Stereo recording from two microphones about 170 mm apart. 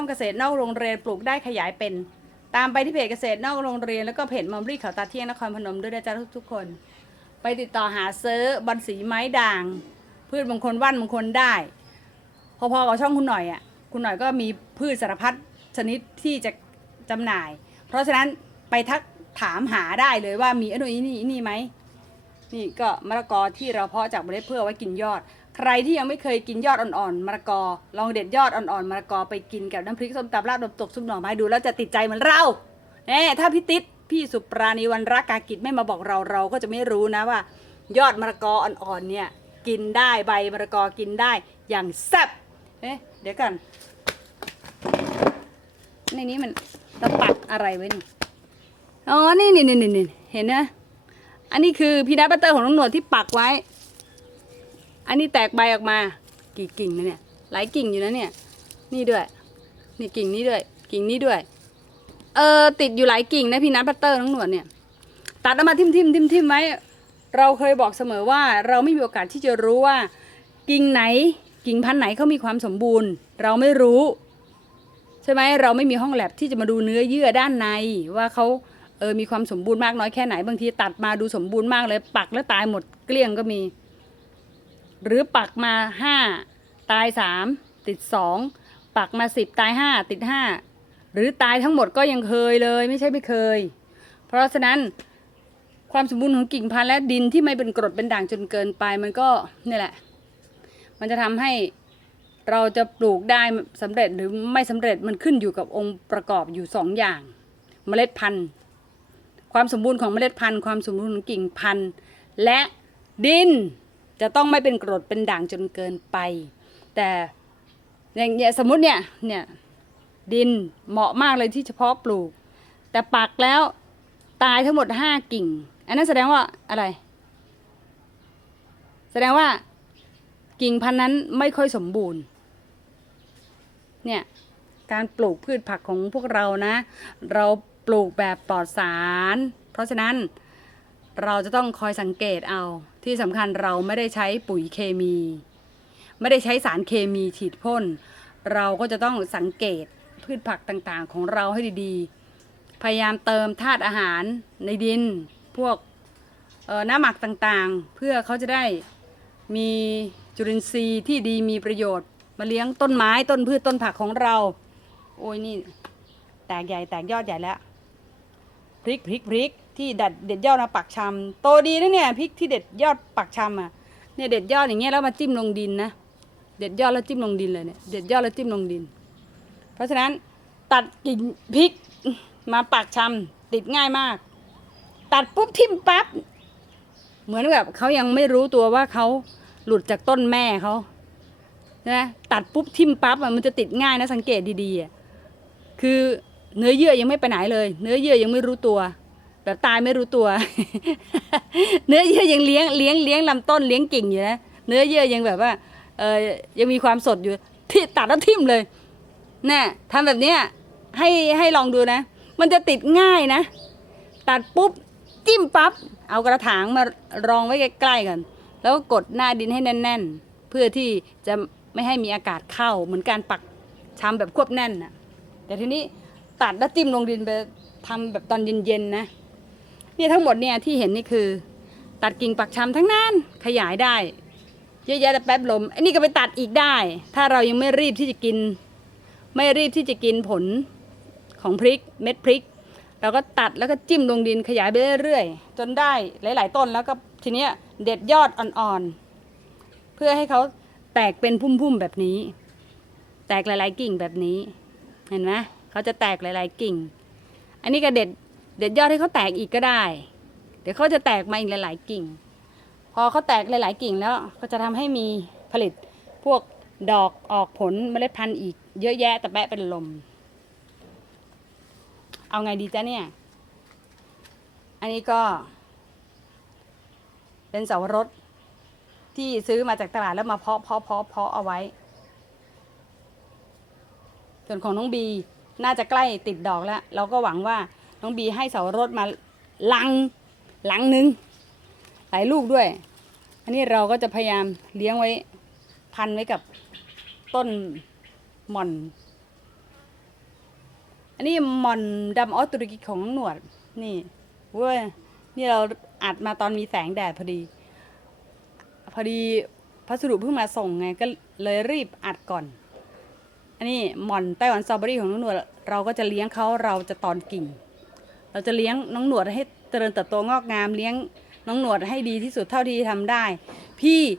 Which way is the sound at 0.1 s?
Centre (ahead or behind).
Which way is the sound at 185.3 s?
Centre (ahead or behind).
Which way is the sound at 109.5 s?
5° right (ahead or behind).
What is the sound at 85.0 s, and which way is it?
A woman's voice, 10° left (ahead or behind).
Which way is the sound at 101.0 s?
5° right (ahead or behind).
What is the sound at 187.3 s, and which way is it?
Speech, 10° right (ahead or behind).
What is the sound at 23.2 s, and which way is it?
A woman's voice, centre (ahead or behind).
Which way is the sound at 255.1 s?
5° right (ahead or behind).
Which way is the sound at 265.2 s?
10° right (ahead or behind).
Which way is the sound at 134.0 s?
5° left (ahead or behind).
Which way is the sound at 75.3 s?
Centre (ahead or behind).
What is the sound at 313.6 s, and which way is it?
Speech, 5° right (ahead or behind).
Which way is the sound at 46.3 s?
Centre (ahead or behind).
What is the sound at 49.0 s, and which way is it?
A woman's voice, 15° right (ahead or behind).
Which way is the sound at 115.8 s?
Centre (ahead or behind).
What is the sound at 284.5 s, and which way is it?
A woman's voice, 5° right (ahead or behind).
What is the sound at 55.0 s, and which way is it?
A woman's voice, 10° right (ahead or behind).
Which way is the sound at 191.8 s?
5° right (ahead or behind).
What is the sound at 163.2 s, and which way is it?
A woman's voice, 10° right (ahead or behind).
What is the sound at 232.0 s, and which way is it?
A woman's voice, centre (ahead or behind).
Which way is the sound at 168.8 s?
Centre (ahead or behind).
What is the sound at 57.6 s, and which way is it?
A woman's voice, centre (ahead or behind).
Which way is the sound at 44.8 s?
10° left (ahead or behind).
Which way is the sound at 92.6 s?
10° left (ahead or behind).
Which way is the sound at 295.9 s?
Centre (ahead or behind).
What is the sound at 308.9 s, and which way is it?
A woman's voice, 10° right (ahead or behind).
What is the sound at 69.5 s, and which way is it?
A woman's voice, centre (ahead or behind).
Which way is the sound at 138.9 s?
Centre (ahead or behind).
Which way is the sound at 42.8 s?
5° left (ahead or behind).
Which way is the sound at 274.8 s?
Centre (ahead or behind).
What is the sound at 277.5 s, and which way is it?
Speech, centre (ahead or behind).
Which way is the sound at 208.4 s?
5° right (ahead or behind).